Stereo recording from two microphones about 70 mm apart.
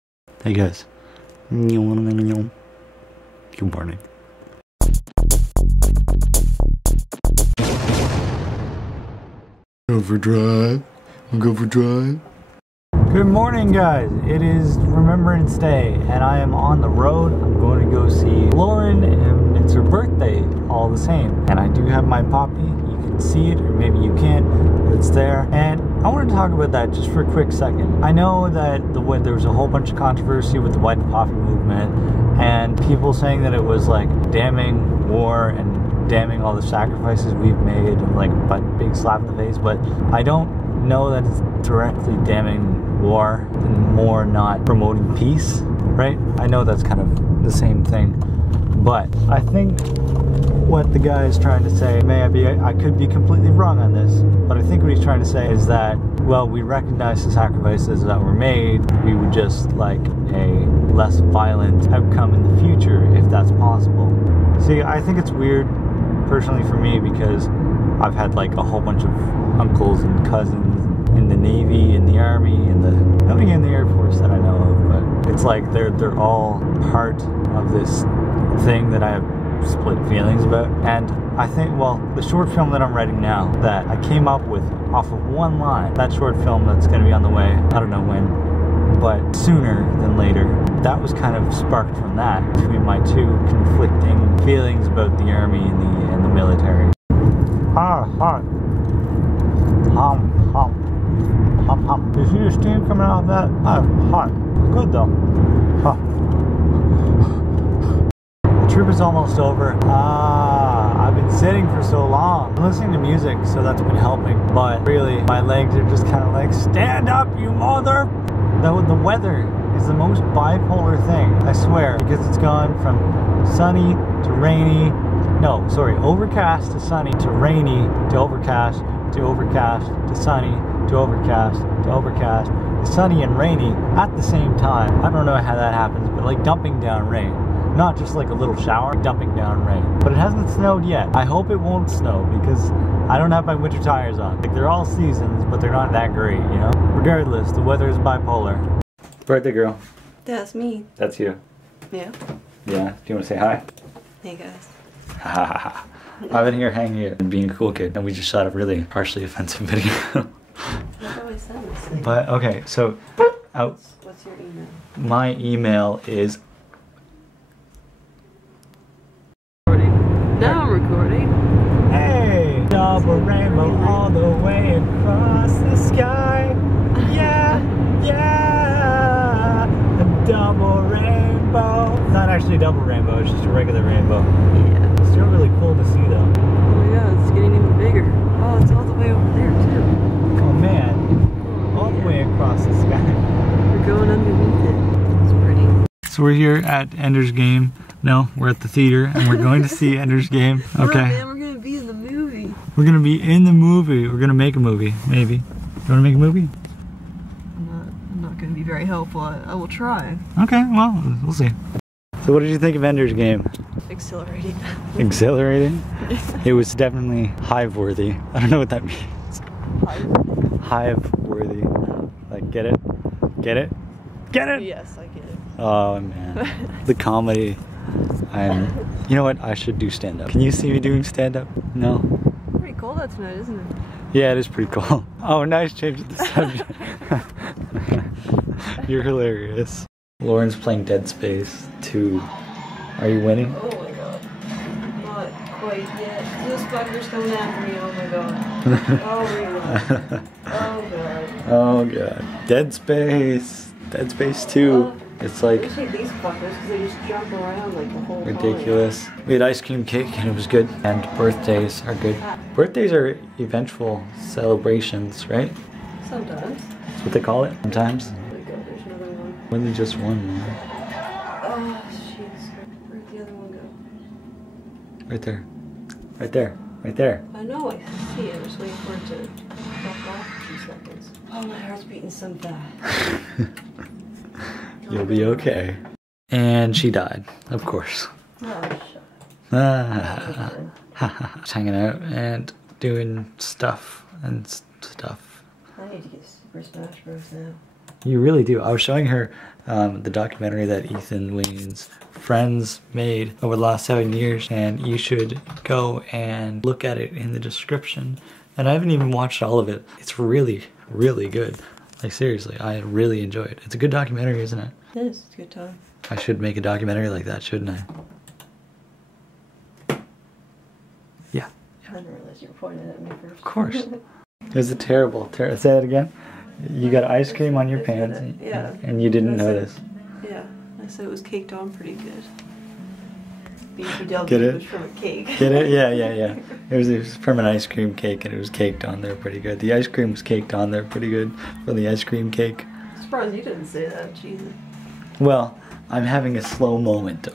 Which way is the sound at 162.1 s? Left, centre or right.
Centre.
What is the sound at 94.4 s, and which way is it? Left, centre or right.
Speech, centre.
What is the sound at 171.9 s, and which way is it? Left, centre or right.
Vehicle, centre.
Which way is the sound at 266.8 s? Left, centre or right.
Centre.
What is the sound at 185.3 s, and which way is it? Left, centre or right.
Vehicle, right.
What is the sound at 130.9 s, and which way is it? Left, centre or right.
Speech, centre.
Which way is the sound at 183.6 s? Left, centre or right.
Right.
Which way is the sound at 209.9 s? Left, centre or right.
Right.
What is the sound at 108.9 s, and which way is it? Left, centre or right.
Speech, centre.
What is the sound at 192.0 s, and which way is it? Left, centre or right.
Vehicle, right.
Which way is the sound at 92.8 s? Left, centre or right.
Centre.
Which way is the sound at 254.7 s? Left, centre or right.
Centre.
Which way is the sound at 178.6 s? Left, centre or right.
Centre.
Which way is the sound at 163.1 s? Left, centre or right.
Centre.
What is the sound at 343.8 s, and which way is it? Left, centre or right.
Speech, centre.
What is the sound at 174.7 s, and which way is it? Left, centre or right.
Vehicle, right.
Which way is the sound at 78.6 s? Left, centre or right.
Centre.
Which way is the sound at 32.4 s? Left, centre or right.
Centre.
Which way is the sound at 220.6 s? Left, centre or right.
Centre.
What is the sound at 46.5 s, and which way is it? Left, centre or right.
Speech, centre.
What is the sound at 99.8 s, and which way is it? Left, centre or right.
Vehicle, centre.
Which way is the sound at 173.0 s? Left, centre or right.
Centre.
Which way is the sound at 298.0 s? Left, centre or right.
Right.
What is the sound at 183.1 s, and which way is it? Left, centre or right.
Vehicle, right.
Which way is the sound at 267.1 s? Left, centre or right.
Centre.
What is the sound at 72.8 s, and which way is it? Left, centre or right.
Speech, centre.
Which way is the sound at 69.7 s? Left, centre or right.
Centre.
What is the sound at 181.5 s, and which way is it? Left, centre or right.
Music, right.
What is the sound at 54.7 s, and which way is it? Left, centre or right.
Speech, centre.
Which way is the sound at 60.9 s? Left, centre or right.
Centre.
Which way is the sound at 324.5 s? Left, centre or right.
Centre.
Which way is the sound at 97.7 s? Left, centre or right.
Centre.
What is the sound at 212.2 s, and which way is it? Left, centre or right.
Speech, centre.